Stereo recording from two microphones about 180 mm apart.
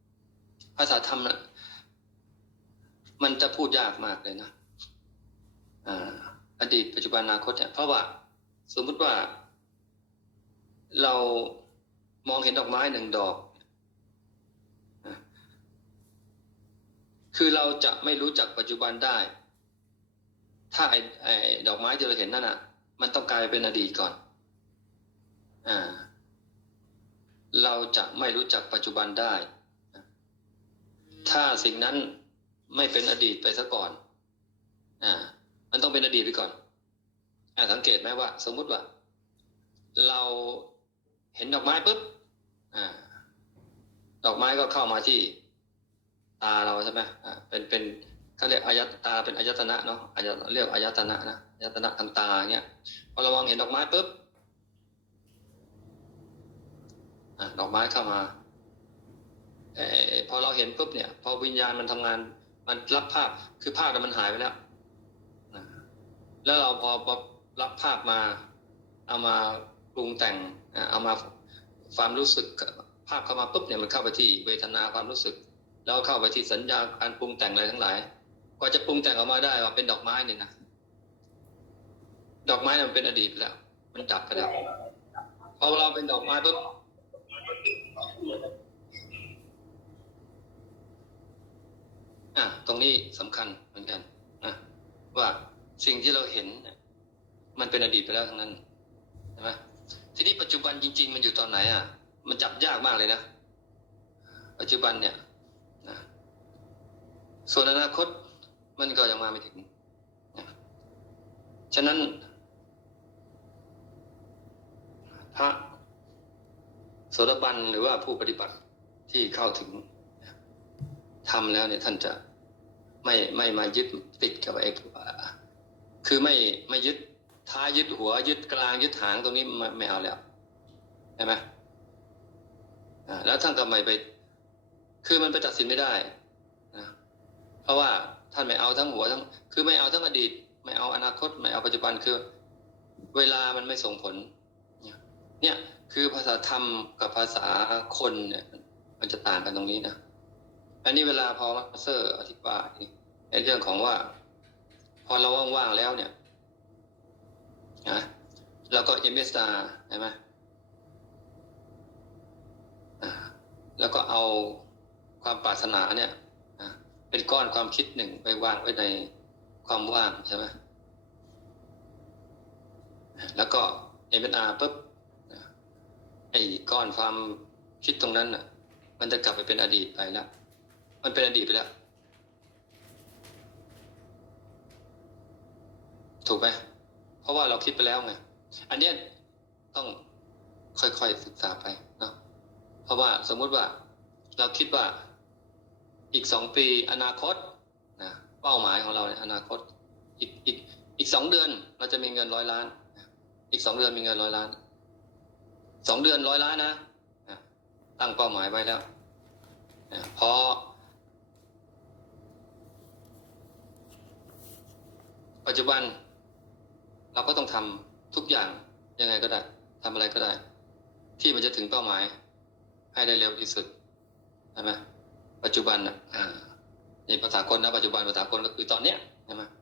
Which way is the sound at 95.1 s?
20° left (ahead or behind).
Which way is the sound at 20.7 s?
20° left (ahead or behind).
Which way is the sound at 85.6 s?
20° left (ahead or behind).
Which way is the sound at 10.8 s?
20° left (ahead or behind).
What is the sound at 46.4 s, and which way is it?
A man's voice, 20° left (ahead or behind).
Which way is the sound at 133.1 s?
20° left (ahead or behind).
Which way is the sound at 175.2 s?
20° left (ahead or behind).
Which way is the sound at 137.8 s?
20° left (ahead or behind).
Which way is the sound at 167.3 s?
20° left (ahead or behind).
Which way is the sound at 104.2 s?
20° left (ahead or behind).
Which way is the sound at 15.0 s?
20° left (ahead or behind).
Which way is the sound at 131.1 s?
20° left (ahead or behind).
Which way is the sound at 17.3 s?
20° left (ahead or behind).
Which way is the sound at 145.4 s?
20° left (ahead or behind).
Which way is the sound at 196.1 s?
20° left (ahead or behind).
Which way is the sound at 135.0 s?
20° left (ahead or behind).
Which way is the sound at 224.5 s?
20° left (ahead or behind).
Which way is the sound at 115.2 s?
15° left (ahead or behind).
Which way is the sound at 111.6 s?
20° left (ahead or behind).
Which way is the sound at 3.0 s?
20° left (ahead or behind).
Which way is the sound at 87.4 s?
20° left (ahead or behind).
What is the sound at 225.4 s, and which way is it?
Speech, 20° left (ahead or behind).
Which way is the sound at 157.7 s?
20° left (ahead or behind).